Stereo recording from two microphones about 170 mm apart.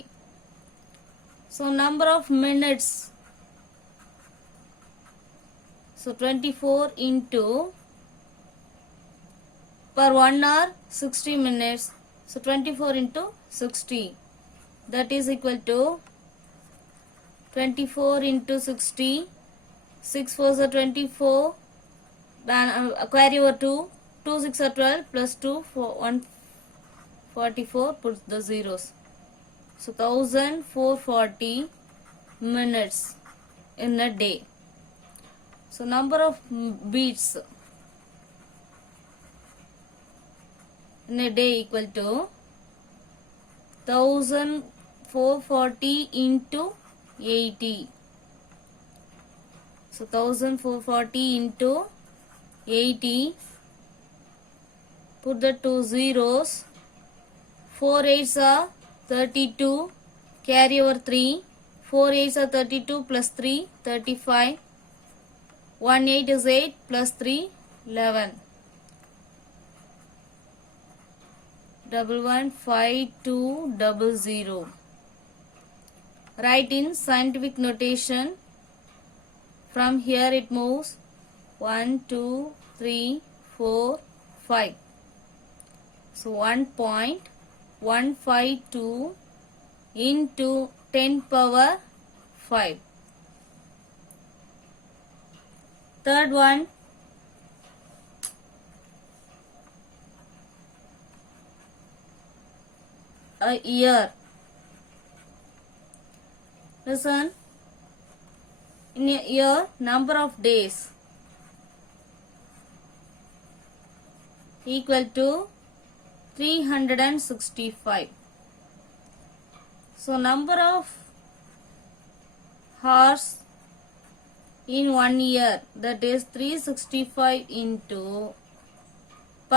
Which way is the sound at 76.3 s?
60° left (ahead or behind).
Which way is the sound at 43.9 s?
60° left (ahead or behind).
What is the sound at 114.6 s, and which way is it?
A woman's voice, 60° left (ahead or behind).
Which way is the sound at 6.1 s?
60° left (ahead or behind).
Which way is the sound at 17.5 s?
60° left (ahead or behind).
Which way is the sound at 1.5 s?
60° left (ahead or behind).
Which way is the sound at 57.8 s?
60° left (ahead or behind).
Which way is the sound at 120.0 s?
60° left (ahead or behind).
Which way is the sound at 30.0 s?
60° left (ahead or behind).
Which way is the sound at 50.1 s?
60° left (ahead or behind).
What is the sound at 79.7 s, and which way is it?
A woman's voice, 60° left (ahead or behind).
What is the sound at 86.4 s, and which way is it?
Speech, 60° left (ahead or behind).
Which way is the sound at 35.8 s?
65° left (ahead or behind).